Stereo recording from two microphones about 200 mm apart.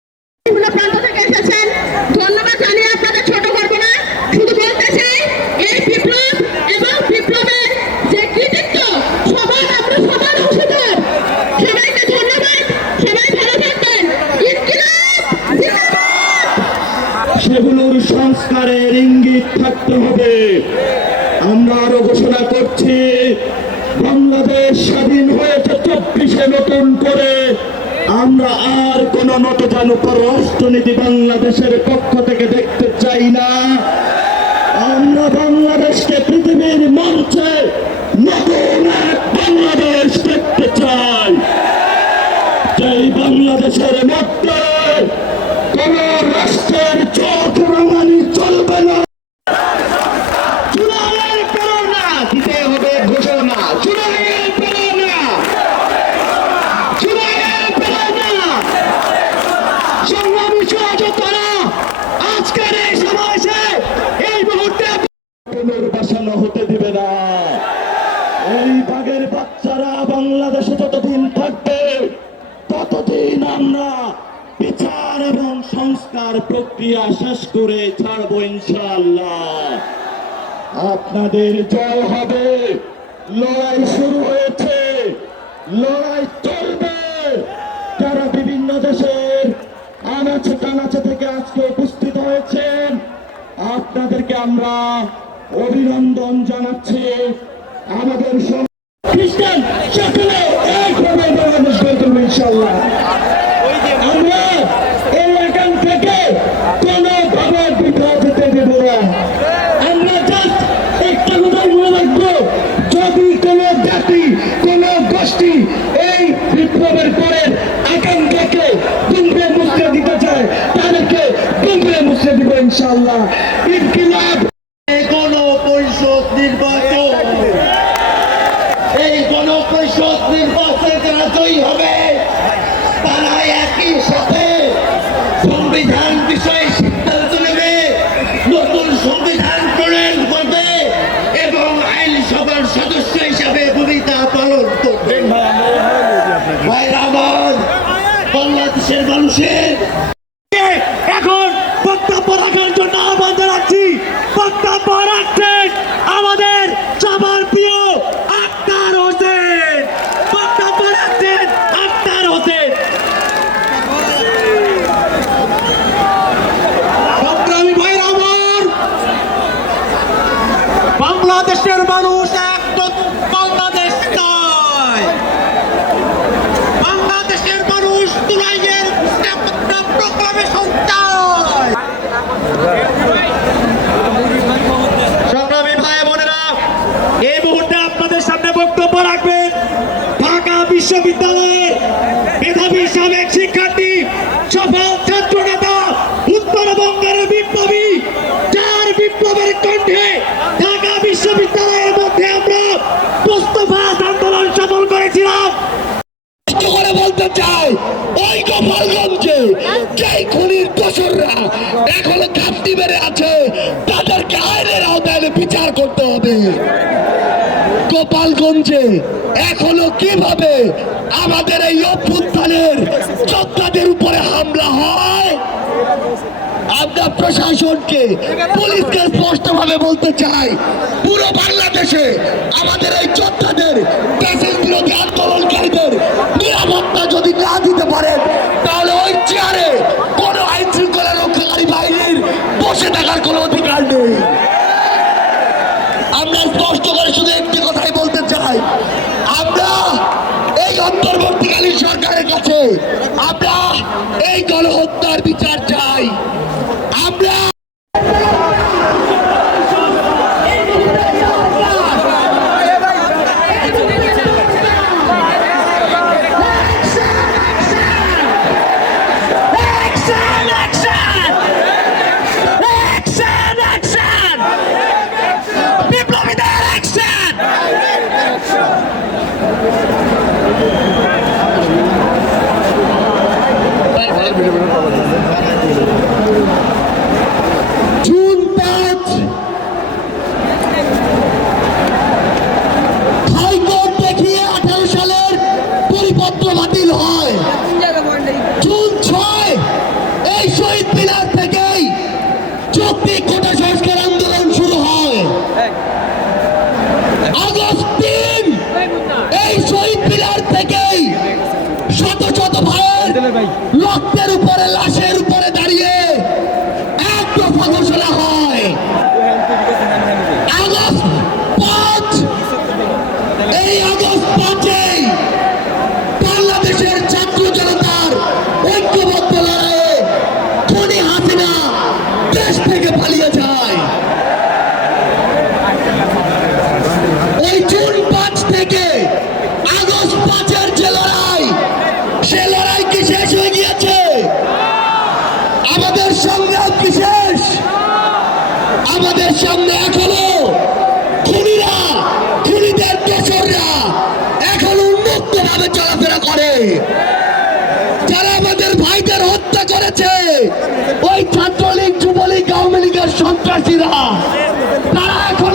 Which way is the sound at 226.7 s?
30° left (ahead or behind).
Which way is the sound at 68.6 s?
60° right (ahead or behind).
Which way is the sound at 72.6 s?
15° left (ahead or behind).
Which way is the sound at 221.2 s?
45° left (ahead or behind).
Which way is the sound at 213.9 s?
30° left (ahead or behind).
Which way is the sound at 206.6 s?
35° left (ahead or behind).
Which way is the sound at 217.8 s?
55° left (ahead or behind).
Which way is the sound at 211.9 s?
50° left (ahead or behind).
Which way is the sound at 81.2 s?
35° right (ahead or behind).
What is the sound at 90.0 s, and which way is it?
A man's voice, 60° right (ahead or behind).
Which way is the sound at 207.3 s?
30° left (ahead or behind).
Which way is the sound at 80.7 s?
20° right (ahead or behind).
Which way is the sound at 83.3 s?
60° right (ahead or behind).